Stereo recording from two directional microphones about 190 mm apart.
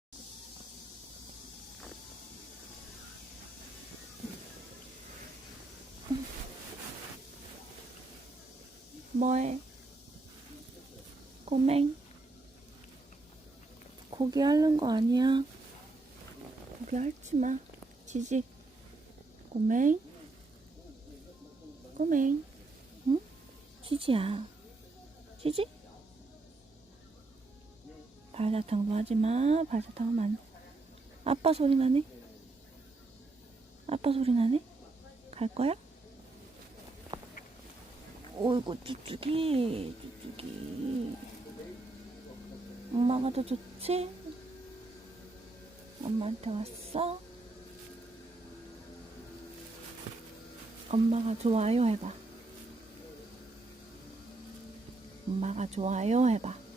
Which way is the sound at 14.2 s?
20° right (ahead or behind).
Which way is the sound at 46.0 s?
30° right (ahead or behind).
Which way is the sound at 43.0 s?
30° right (ahead or behind).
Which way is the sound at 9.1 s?
40° right (ahead or behind).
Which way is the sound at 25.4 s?
30° right (ahead or behind).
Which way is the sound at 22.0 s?
45° right (ahead or behind).